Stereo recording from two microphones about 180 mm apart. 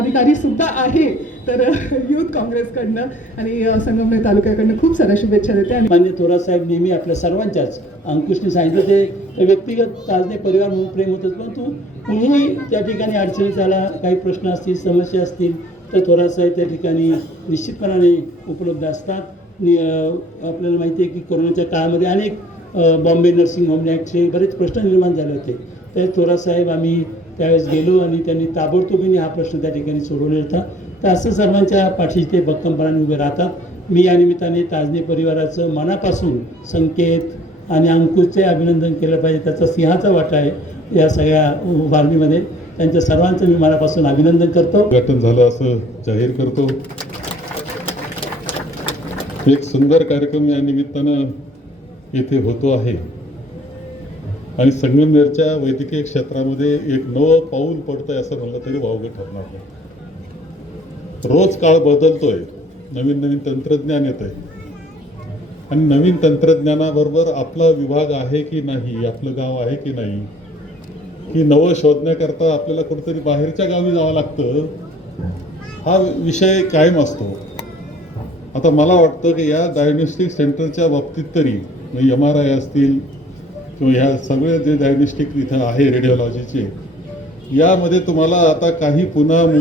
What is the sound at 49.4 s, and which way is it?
A man's voice, 40° left (ahead or behind).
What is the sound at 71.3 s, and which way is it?
A man's voice, 40° left (ahead or behind).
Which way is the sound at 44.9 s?
40° left (ahead or behind).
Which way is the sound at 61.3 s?
40° left (ahead or behind).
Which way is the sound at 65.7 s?
40° left (ahead or behind).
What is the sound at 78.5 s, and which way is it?
A man's voice, 45° left (ahead or behind).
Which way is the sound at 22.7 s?
45° left (ahead or behind).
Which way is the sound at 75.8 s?
40° left (ahead or behind).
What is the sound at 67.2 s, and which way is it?
A man's voice, 40° left (ahead or behind).